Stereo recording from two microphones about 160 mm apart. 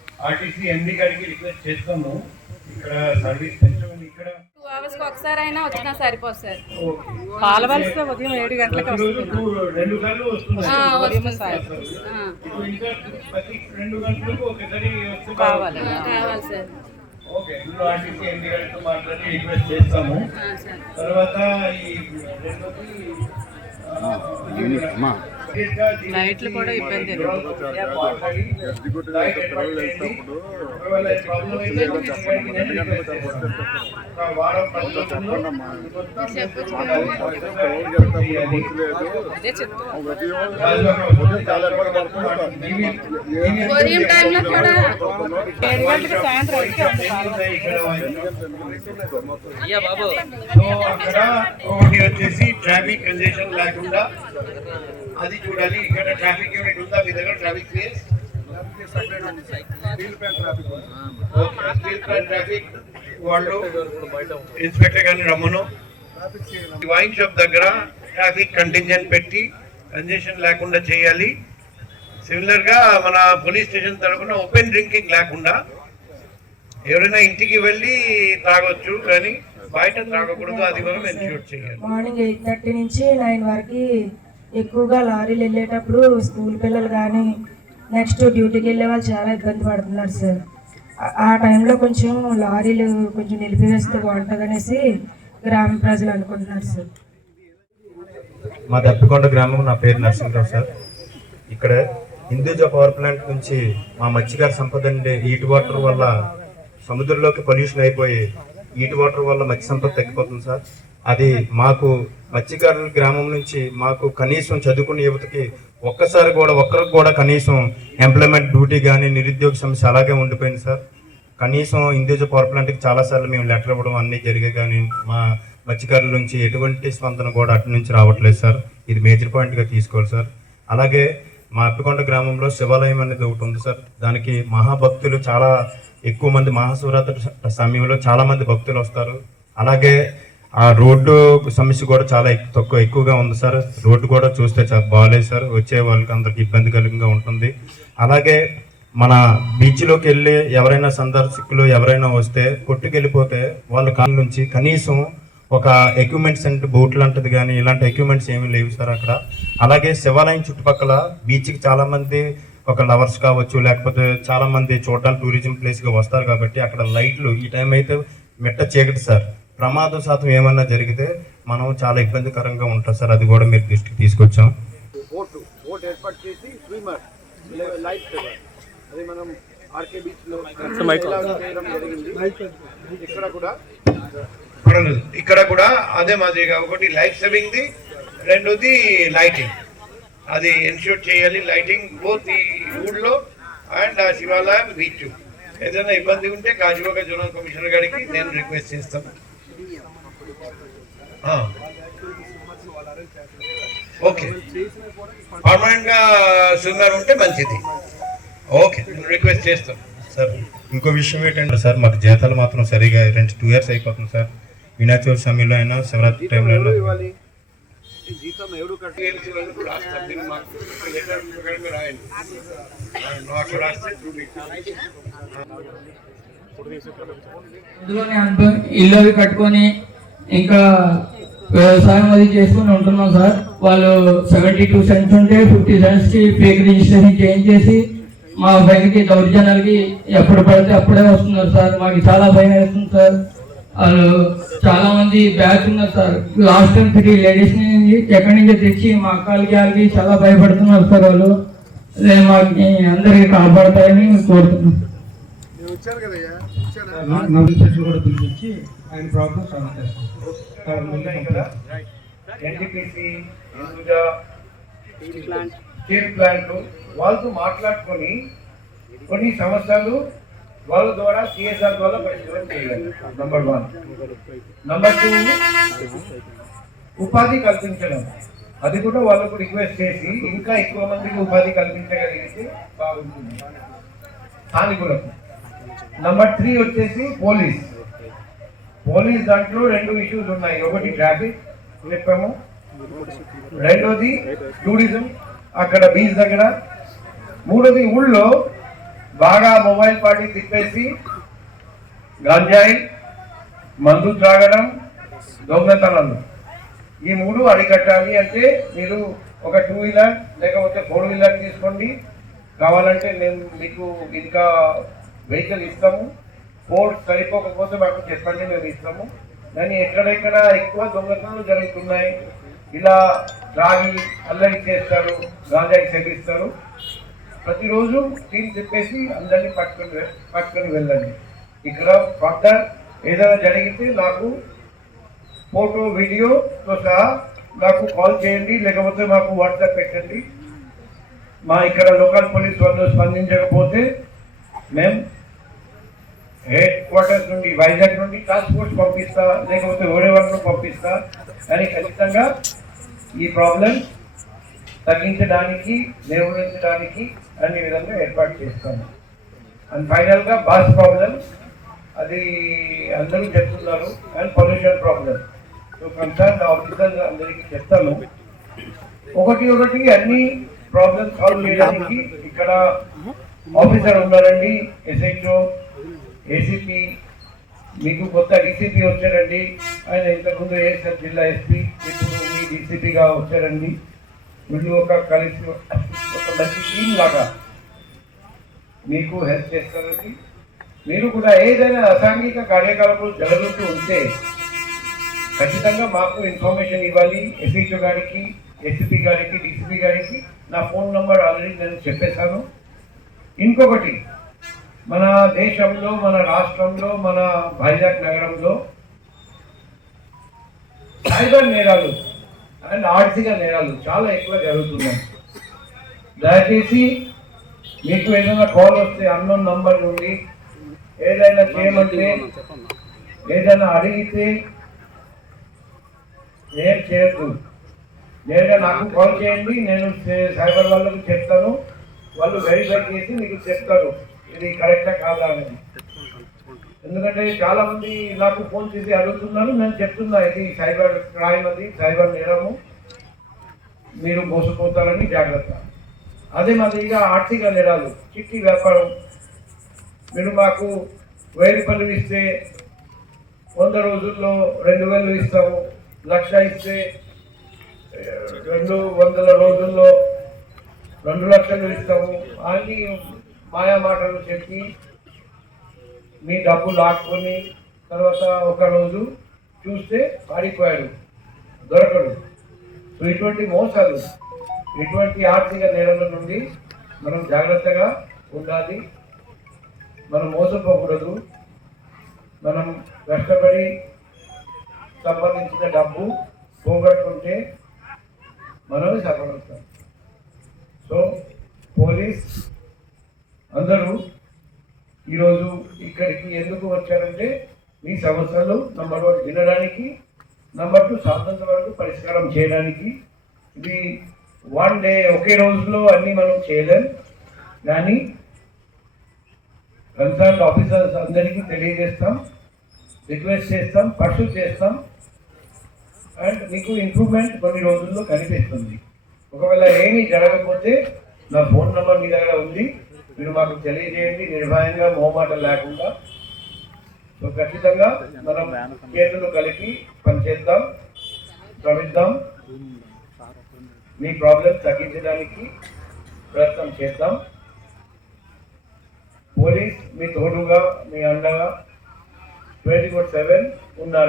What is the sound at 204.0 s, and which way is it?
A man's voice, 90° right.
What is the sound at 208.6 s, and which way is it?
A man's voice, 90° right.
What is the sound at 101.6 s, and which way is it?
A man's voice, 45° right (ahead or behind).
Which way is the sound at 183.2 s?
25° right (ahead or behind).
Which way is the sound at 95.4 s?
5° left (ahead or behind).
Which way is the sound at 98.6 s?
40° right (ahead or behind).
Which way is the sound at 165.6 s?
45° right (ahead or behind).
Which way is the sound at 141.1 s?
30° right (ahead or behind).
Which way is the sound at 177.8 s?
30° right (ahead or behind).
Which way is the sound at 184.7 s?
90° right.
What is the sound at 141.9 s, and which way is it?
A man's voice, 45° right (ahead or behind).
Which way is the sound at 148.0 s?
45° right (ahead or behind).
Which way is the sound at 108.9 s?
45° right (ahead or behind).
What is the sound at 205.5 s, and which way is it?
A man's voice, 90° right.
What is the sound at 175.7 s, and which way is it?
Music, 25° right (ahead or behind).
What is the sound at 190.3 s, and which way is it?
A man's voice, 90° right.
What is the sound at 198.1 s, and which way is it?
A man's voice, 90° right.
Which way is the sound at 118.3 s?
45° right (ahead or behind).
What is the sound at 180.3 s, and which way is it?
Speech, 20° right (ahead or behind).